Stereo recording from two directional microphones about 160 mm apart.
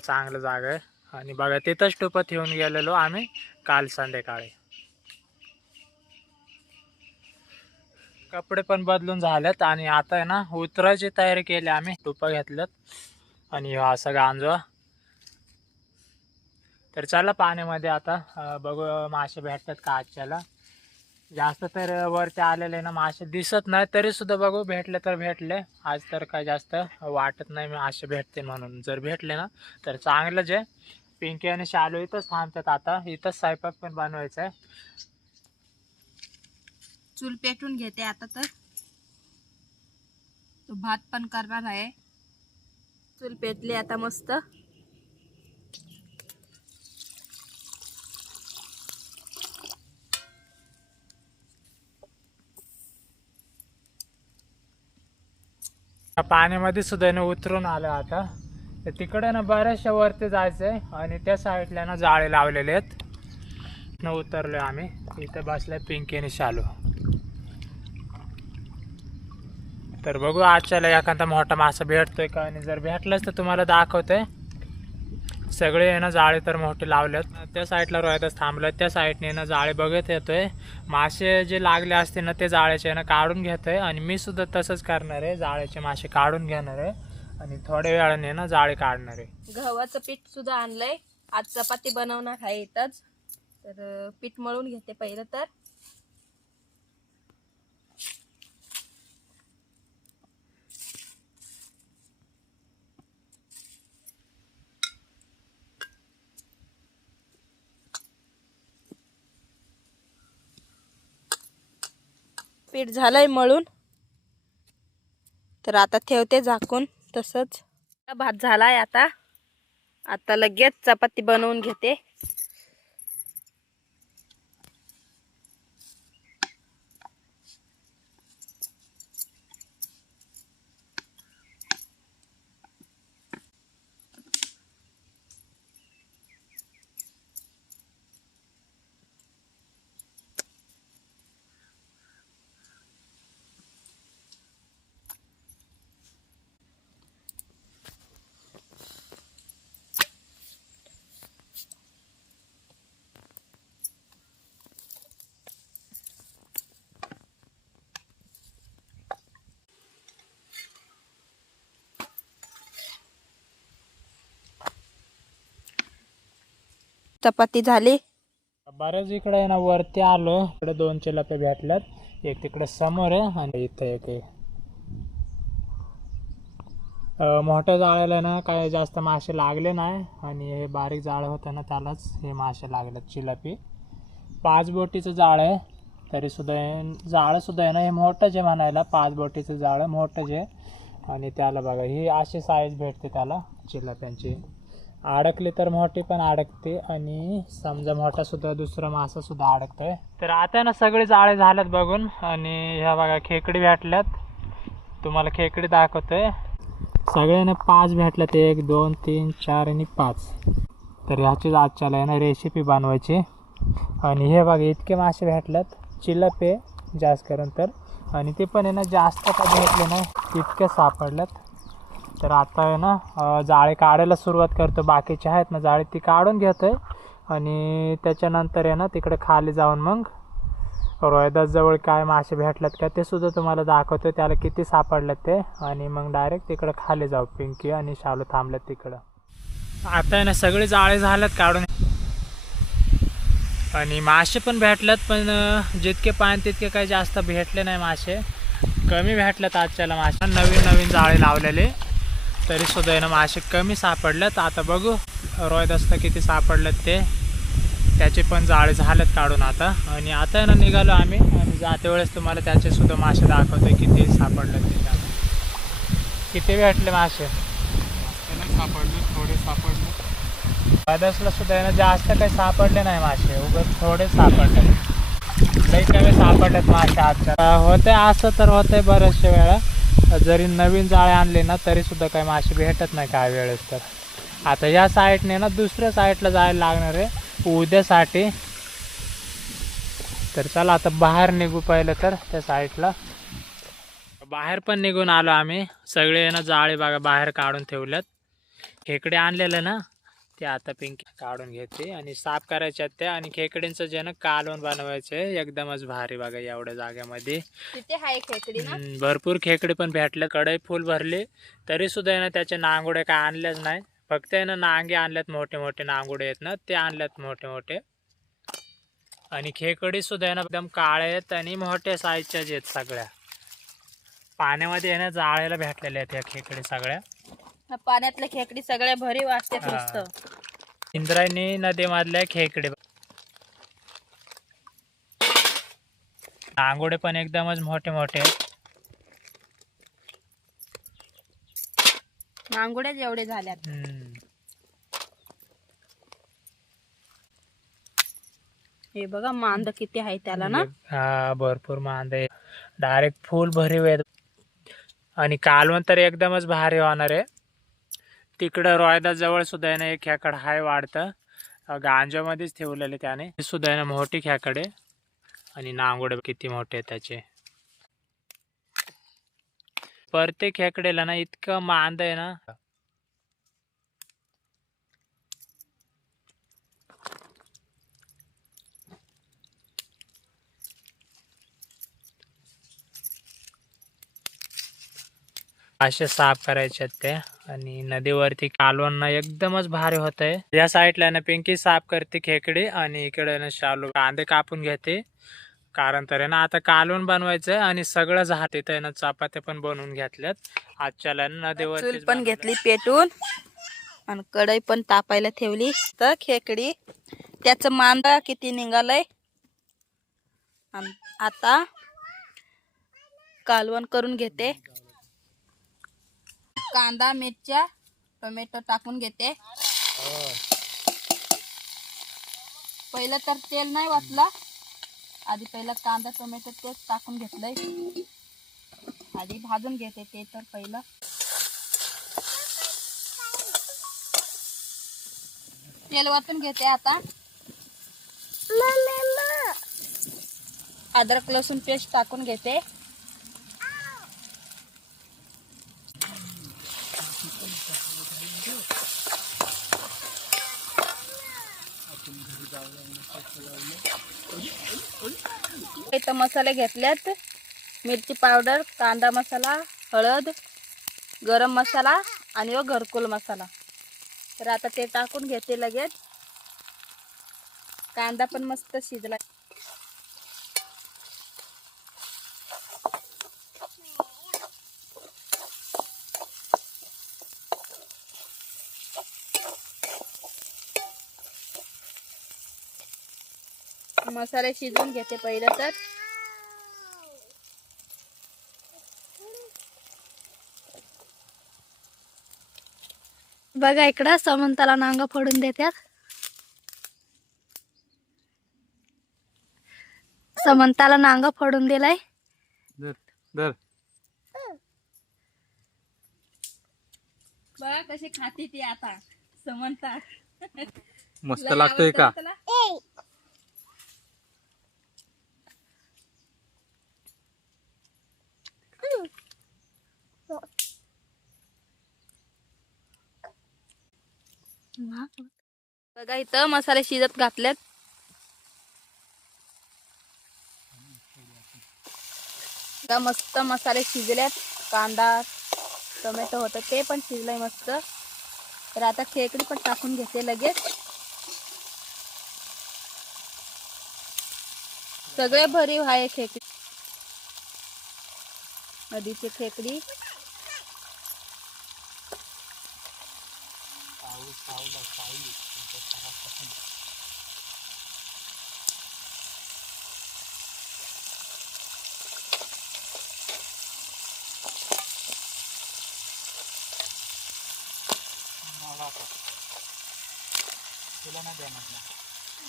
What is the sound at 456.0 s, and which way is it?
Speech, 10° right (ahead or behind).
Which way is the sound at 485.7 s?
50° right (ahead or behind).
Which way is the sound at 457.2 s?
80° right.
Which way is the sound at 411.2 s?
Centre (ahead or behind).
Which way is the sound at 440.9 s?
40° right (ahead or behind).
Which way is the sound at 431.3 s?
10° right (ahead or behind).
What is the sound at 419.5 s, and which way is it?
Sizzle, centre (ahead or behind).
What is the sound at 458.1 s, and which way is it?
Speech, 15° right (ahead or behind).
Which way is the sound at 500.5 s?
Centre (ahead or behind).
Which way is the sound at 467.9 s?
5° left (ahead or behind).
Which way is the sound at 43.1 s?
15° right (ahead or behind).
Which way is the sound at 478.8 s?
35° right (ahead or behind).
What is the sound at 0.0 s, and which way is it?
Speech, 15° right (ahead or behind).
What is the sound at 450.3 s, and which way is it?
Stir, 45° right (ahead or behind).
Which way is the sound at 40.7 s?
10° right (ahead or behind).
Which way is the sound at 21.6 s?
10° left (ahead or behind).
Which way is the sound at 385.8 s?
Centre (ahead or behind).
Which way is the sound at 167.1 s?
5° right (ahead or behind).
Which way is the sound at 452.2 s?
40° right (ahead or behind).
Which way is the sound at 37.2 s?
10° right (ahead or behind).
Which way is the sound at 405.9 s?
Centre (ahead or behind).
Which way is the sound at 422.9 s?
20° right (ahead or behind).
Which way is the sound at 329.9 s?
10° right (ahead or behind).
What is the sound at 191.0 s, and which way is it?
Speech, 35° right (ahead or behind).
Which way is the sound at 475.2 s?
30° right (ahead or behind).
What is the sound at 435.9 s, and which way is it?
Speech, 30° right (ahead or behind).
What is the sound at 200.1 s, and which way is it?
Speech, 15° left (ahead or behind).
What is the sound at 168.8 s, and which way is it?
Speech, 40° right (ahead or behind).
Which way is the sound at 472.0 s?
30° right (ahead or behind).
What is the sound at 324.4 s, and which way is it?
Speech, 10° right (ahead or behind).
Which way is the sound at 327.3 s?
25° left (ahead or behind).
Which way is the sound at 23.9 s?
Centre (ahead or behind).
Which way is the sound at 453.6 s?
35° right (ahead or behind).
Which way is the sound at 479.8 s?
40° right (ahead or behind).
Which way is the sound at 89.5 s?
35° right (ahead or behind).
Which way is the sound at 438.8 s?
20° left (ahead or behind).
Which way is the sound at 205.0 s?
15° left (ahead or behind).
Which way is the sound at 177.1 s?
40° right (ahead or behind).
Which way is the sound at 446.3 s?
30° right (ahead or behind).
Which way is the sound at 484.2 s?
15° left (ahead or behind).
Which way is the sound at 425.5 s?
30° right (ahead or behind).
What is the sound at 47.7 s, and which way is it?
Water, 30° right (ahead or behind).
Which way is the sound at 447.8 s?
25° right (ahead or behind).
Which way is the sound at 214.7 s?
15° left (ahead or behind).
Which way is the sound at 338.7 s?
50° right (ahead or behind).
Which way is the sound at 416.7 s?
20° right (ahead or behind).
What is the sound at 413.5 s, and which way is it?
Speech, 5° right (ahead or behind).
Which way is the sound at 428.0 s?
Centre (ahead or behind).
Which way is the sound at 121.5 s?
5° left (ahead or behind).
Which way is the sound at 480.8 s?
40° right (ahead or behind).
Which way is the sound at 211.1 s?
20° left (ahead or behind).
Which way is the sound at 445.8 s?
45° right (ahead or behind).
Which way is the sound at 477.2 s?
30° right (ahead or behind).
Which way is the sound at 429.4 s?
20° right (ahead or behind).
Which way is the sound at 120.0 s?
5° right (ahead or behind).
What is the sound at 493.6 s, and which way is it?
Speech, 5° right (ahead or behind).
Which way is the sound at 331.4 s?
Centre (ahead or behind).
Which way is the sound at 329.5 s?
5° left (ahead or behind).